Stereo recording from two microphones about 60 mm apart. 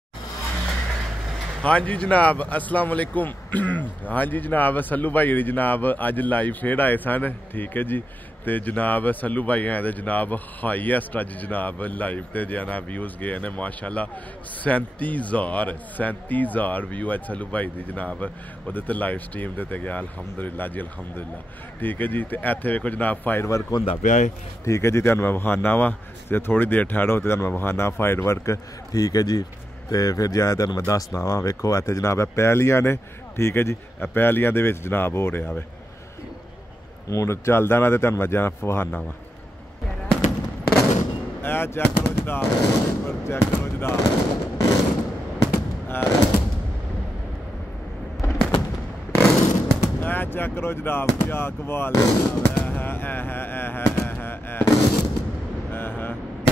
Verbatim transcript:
हाँ जी जनाब अस्सलाम वालेकुम। हाँ जी जनाब सल्लू भाई जनाब अज लाइव फिर आए सन, ठीक है जी। तो जनाब सल्लू भाई हैं तो जनाब हाईएस्ट अज जनाब लाइव ते जो ना व्यूज़ गए ने माशाल्लाह सैंती हज़ार सैंती हज़ार व्यू अज सल्लू भाई दी जनाब वो लाइव स्ट्रीम दे गया अलहमदुलिल्लाह जी अलहमदुलिल्लाह, ठीक है जी। तो इत्थे देखो जनाब फायर वर्क होंदा पिया है, ठीक है जी। तुहानूं मैं विखाना वा तो थोड़ी देर ठहरो तो तुहानूं मैं विखाना फायर वर्क, ठीक है जी। तो फिर जो तुहानूं मैं दसना वा वेखो इत्थे जनाब पैलियां ने, ठीक है जी। पैलियां दे विच जनाब हो रहा वे हूँ चलदा ना तो तुहानूं मैं जाना विखाना वा। ए चेक करो जनाब, चेक करो जनाब ए चेक करो जनाब क्या कमाल है जनाब।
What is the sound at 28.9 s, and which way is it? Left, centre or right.
Speech, left.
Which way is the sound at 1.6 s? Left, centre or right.
Left.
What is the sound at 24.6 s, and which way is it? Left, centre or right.
A man's voice, left.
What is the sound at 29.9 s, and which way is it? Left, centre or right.
A man's voice, left.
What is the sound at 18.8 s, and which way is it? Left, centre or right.
A man's voice, left.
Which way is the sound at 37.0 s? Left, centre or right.
Left.